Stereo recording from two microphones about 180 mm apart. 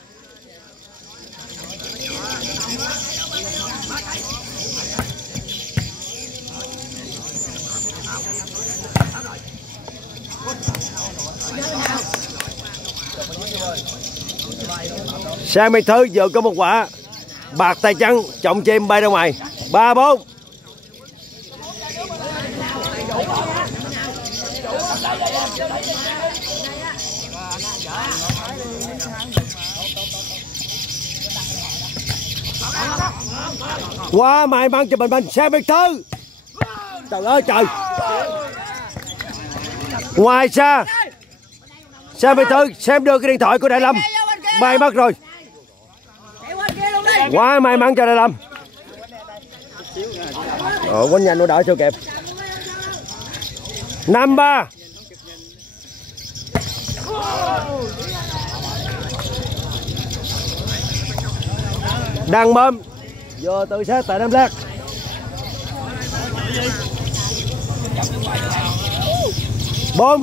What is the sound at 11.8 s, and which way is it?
Run, 50° right (ahead or behind).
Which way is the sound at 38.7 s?
50° right (ahead or behind).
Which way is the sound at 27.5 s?
50° right (ahead or behind).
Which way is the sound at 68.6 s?
50° right (ahead or behind).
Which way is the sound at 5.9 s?
50° right (ahead or behind).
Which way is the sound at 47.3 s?
10° left (ahead or behind).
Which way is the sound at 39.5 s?
50° right (ahead or behind).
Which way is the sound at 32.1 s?
50° right (ahead or behind).